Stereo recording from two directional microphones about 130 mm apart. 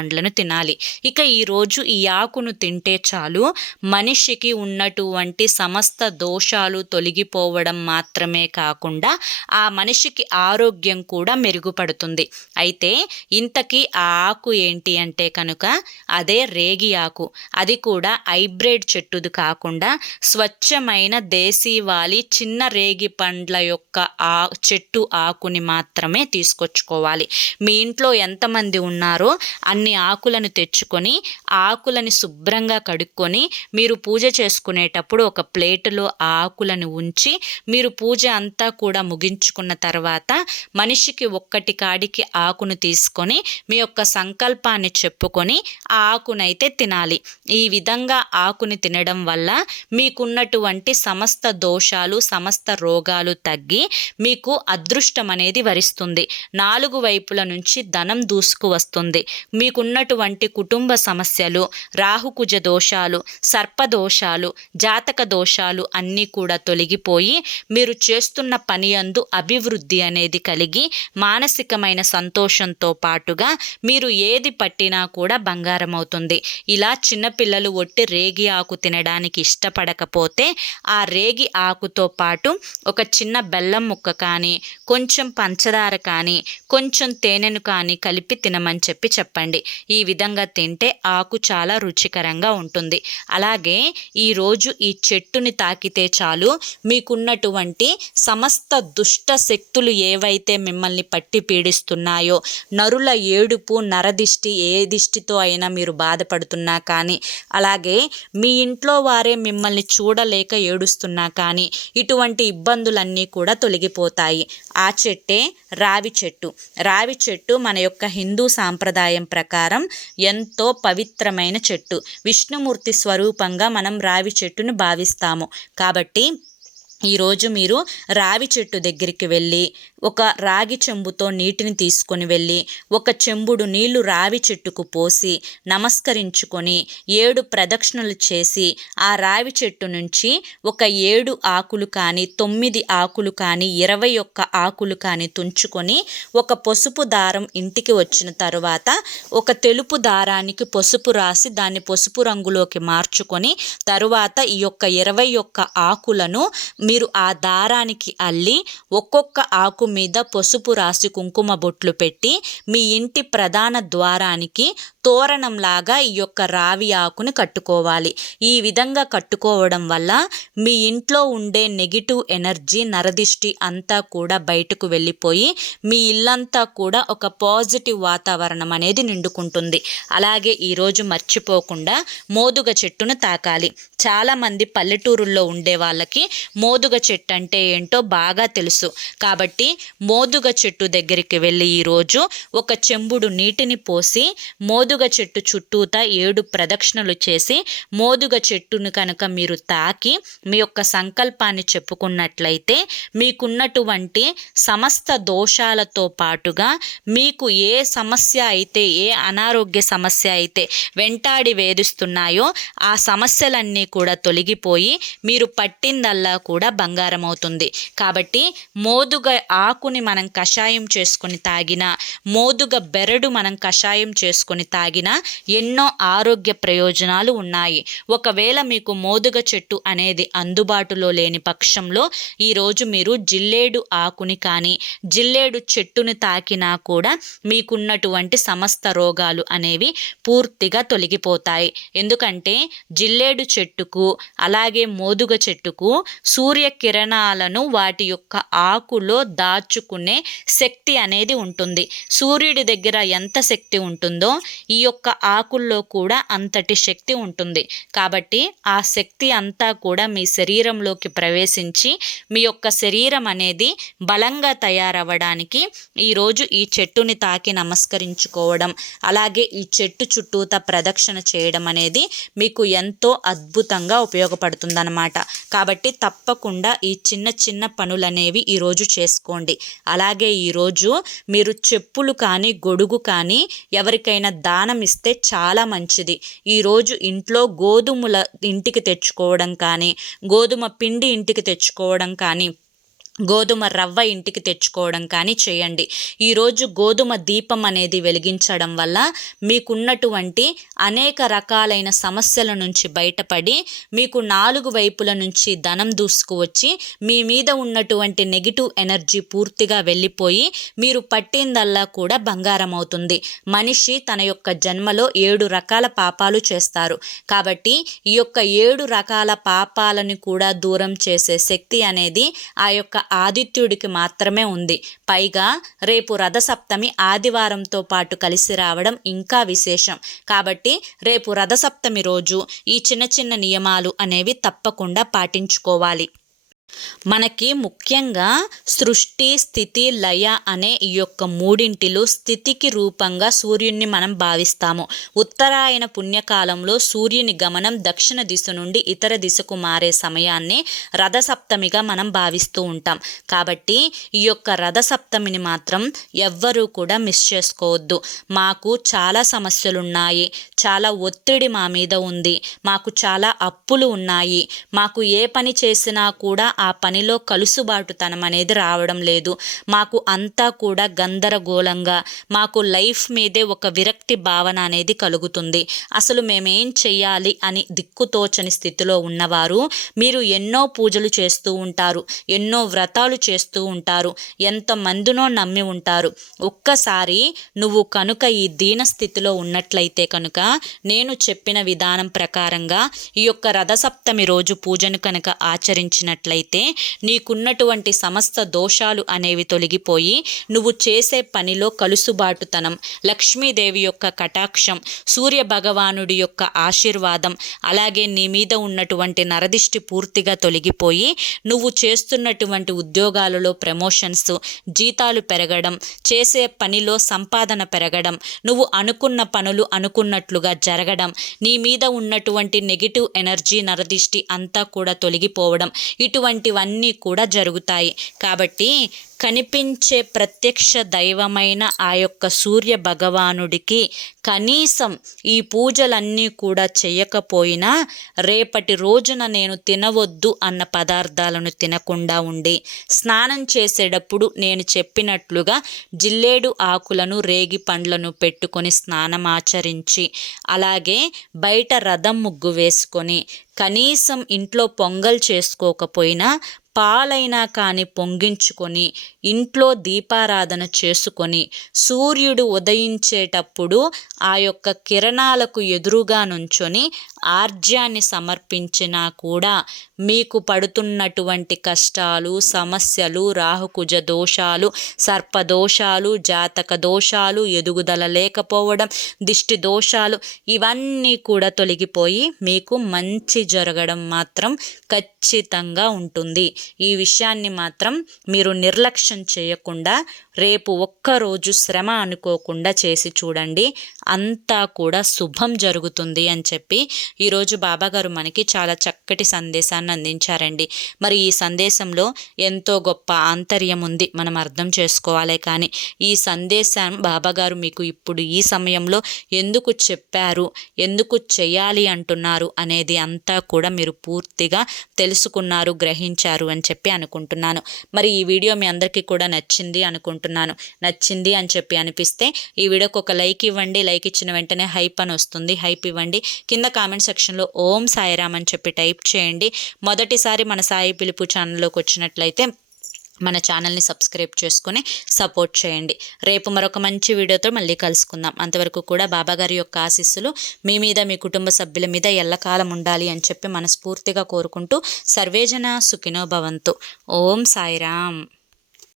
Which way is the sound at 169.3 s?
35° right (ahead or behind).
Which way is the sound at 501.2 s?
40° right (ahead or behind).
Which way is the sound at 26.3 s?
15° right (ahead or behind).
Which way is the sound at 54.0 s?
25° right (ahead or behind).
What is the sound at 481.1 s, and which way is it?
Speech, 30° right (ahead or behind).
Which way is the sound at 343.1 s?
25° right (ahead or behind).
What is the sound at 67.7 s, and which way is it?
Speech, 10° right (ahead or behind).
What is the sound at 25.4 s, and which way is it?
A woman's voice, 35° right (ahead or behind).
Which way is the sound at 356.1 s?
30° right (ahead or behind).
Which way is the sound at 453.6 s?
30° right (ahead or behind).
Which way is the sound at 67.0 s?
35° right (ahead or behind).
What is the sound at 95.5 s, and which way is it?
A woman's voice, 15° right (ahead or behind).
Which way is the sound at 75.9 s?
15° right (ahead or behind).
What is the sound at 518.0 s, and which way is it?
Speech, 20° right (ahead or behind).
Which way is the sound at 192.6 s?
40° right (ahead or behind).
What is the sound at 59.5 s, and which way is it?
A woman's voice, 20° right (ahead or behind).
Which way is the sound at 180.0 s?
25° right (ahead or behind).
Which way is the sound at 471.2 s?
35° right (ahead or behind).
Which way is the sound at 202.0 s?
30° right (ahead or behind).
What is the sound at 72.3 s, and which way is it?
Speech, 40° right (ahead or behind).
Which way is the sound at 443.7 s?
40° right (ahead or behind).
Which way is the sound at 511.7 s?
50° right (ahead or behind).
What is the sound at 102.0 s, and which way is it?
Speech, 40° right (ahead or behind).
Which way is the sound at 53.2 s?
40° right (ahead or behind).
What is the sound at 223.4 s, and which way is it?
Speech, 25° right (ahead or behind).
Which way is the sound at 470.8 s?
25° right (ahead or behind).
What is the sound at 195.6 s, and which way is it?
Speech, 35° right (ahead or behind).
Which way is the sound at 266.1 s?
35° right (ahead or behind).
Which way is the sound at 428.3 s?
60° right (ahead or behind).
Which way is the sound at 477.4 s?
25° right (ahead or behind).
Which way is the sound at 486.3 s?
20° right (ahead or behind).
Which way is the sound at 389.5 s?
35° right (ahead or behind).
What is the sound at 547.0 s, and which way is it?
Speech, 20° right (ahead or behind).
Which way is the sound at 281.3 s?
20° right (ahead or behind).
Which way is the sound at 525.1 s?
35° right (ahead or behind).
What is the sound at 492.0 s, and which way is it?
Speech, 5° left (ahead or behind).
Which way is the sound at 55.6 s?
30° right (ahead or behind).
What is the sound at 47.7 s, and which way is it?
A woman's voice, 15° right (ahead or behind).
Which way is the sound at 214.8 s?
45° right (ahead or behind).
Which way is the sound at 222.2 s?
40° right (ahead or behind).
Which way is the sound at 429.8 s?
40° right (ahead or behind).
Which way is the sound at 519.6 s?
25° right (ahead or behind).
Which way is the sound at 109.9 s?
50° right (ahead or behind).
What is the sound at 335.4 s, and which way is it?
Speech, 30° right (ahead or behind).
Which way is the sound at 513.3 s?
65° right (ahead or behind).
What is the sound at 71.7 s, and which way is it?
Speech, 15° right (ahead or behind).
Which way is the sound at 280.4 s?
40° right (ahead or behind).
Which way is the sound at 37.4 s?
15° right (ahead or behind).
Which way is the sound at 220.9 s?
45° right (ahead or behind).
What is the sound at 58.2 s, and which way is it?
A woman's voice, 25° right (ahead or behind).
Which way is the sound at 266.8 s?
60° right (ahead or behind).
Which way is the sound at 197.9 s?
25° right (ahead or behind).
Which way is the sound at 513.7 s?
45° right (ahead or behind).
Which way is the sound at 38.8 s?
35° right (ahead or behind).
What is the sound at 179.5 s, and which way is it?
Speech, 5° right (ahead or behind).